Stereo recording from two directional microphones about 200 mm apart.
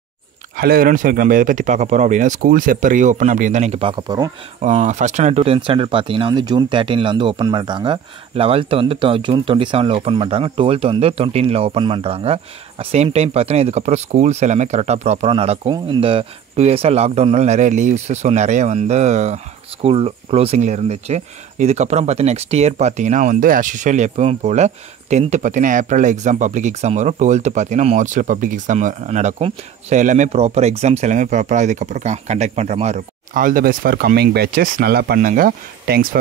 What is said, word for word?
Hello எவரன்ஸ் நம்ம எதை பற்றி பார்க்க போகிறோம் அப்படின்னா ஸ்கூல்ஸ் எப்போ ரீ ஓப்பன் அப்படின்னு தான் நீங்கள் பார்க்க போகிறோம். First standard to tenth standard பார்த்தீங்கன்னா வந்து ஜூன் தேர்ட்டீனில் வந்து ஓப்பன் பண்ணுறாங்க. லெவல்த்து வந்து ஜூன் டுவெண்ட்டி செவனில் ஓப்பன் பண்ணுறாங்க. டுவெல்த் வந்து டுவெண்ட்டீனில் ஓப்பன் பண்ணுறாங்க. சேம் டைம் பார்த்தீங்கன்னா இதுக்கப்புறம் ஸ்கூல்ஸ் எல்லாமே கரெக்டாக ப்ராப்பராக நடக்கும். இந்த டூ இயர்ஸாக லாக்டவுனால் நிறைய லீவ்ஸு, ஸோ நிறைய வந்து ஸ்கூல் க்ளோசிங்கில் இருந்துச்சு. இதுக்கப்புறம் பார்த்தீங்கன்னா நெக்ஸ்ட் இயர் பார்த்தீங்கன்னா வந்து ஆஸ் யூஷுவல் எப்பவும் போல் டென்த்து பார்த்தீங்கன்னா ஏப்ரலில் எக்ஸாம் பப்ளிக் எக்ஸாம் வரும். டுவெல்த்து பார்த்தீங்கன்னா மார்ச்சில் பப்ளிக் எக்ஸாம் நடக்கும். ஸோ எல்லாமே ப்ராப்பர் எக்ஸாம்ஸ் எல்லாமே ப்ராப்பராக இதுக்கப்புறம் கண்டக்ட் பண்ணுற மாதிரி இருக்கும். All the best for coming patches. நல்லா பண்ணுங்கள். Thanks for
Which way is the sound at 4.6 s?
35° right (ahead or behind).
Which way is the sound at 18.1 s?
35° right (ahead or behind).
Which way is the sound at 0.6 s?
50° right (ahead or behind).